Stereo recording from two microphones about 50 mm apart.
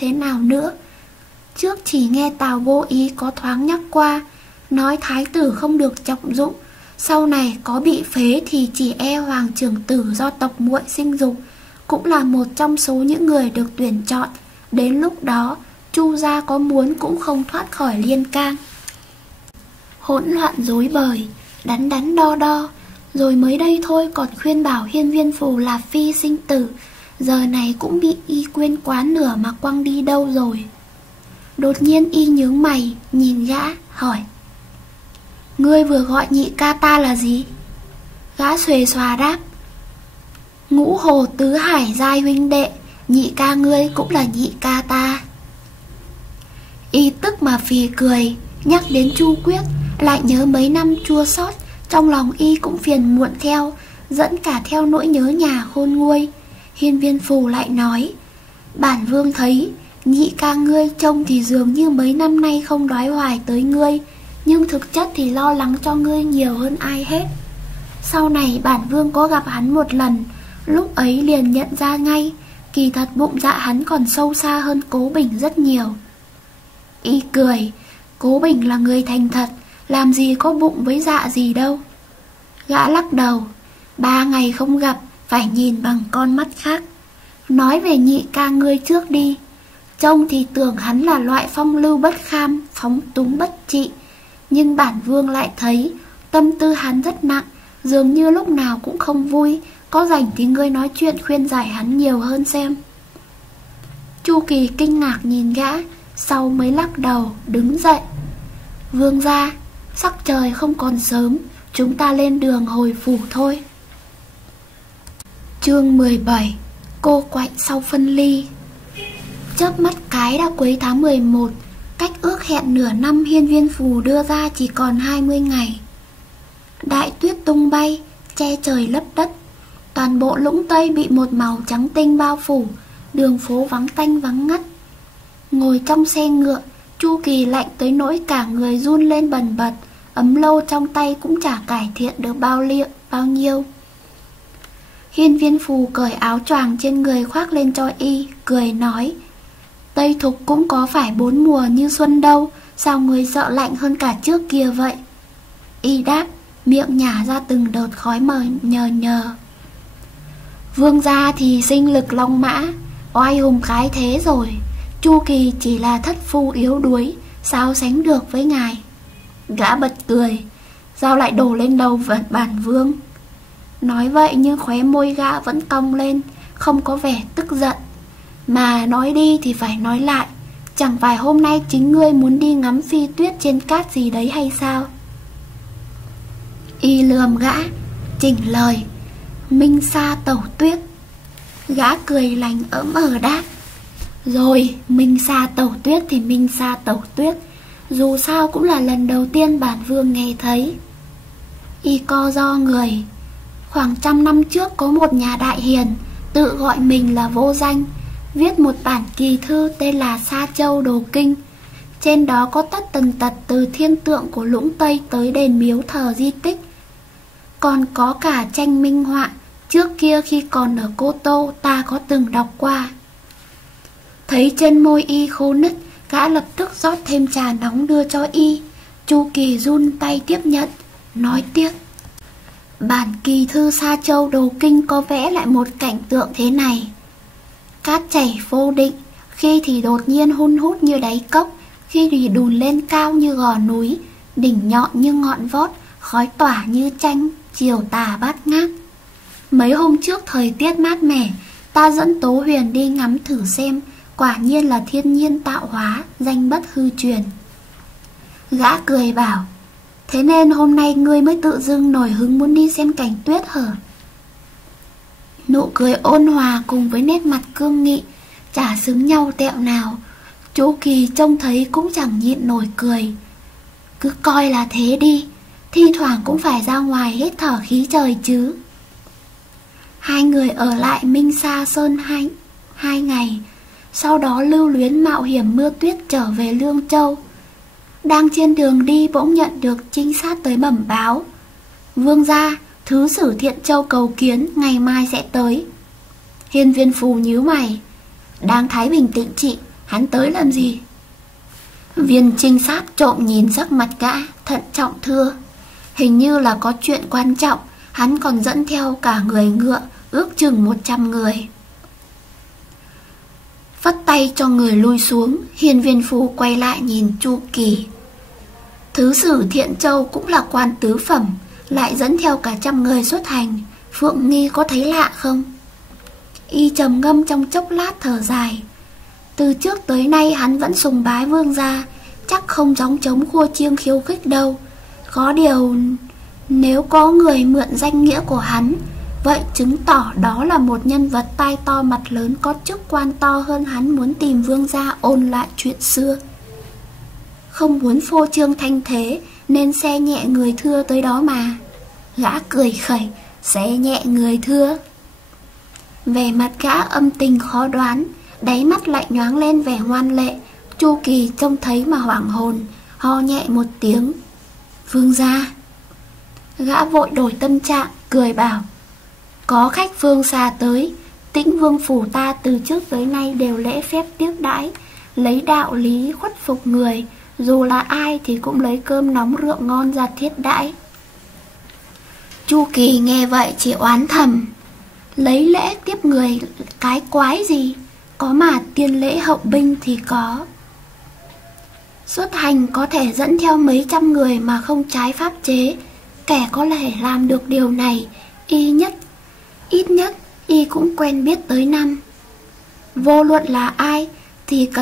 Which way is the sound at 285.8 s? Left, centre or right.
Centre.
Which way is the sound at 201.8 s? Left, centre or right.
Centre.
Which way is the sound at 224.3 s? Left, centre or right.
Centre.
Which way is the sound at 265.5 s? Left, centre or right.
Centre.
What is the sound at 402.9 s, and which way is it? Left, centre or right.
A woman's voice, centre.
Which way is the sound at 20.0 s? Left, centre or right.
Right.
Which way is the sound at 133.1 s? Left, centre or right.
Centre.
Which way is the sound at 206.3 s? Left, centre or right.
Centre.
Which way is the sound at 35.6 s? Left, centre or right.
Centre.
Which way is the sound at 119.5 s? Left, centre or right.
Centre.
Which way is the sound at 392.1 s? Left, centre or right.
Centre.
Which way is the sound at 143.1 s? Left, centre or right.
Centre.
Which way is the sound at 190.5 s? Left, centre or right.
Centre.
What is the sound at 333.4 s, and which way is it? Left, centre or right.
A woman's voice, centre.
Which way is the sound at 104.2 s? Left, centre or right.
Centre.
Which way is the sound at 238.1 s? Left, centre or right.
Centre.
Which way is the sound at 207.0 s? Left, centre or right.
Centre.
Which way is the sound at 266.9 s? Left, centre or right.
Right.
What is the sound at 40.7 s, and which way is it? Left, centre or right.
A child's voice, centre.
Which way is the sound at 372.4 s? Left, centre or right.
Right.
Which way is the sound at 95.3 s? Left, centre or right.
Centre.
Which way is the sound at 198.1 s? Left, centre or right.
Right.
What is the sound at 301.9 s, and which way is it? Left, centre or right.
A woman's voice, centre.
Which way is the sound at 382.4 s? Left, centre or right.
Right.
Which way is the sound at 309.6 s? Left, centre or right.
Centre.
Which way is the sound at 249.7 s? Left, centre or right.
Centre.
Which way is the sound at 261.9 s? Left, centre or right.
Centre.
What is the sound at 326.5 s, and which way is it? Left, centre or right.
A woman's voice, centre.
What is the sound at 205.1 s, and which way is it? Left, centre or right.
Speech, centre.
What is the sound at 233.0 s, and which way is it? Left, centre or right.
Speech, centre.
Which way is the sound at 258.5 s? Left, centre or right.
Centre.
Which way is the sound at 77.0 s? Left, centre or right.
Centre.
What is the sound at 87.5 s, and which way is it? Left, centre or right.
Speech, right.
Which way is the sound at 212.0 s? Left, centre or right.
Centre.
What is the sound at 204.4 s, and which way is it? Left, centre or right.
Child singing, centre.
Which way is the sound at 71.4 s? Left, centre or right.
Centre.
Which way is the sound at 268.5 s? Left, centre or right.
Centre.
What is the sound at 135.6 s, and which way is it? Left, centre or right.
A child's voice, centre.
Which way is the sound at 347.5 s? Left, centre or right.
Centre.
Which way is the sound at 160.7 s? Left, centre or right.
Centre.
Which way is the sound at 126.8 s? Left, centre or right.
Centre.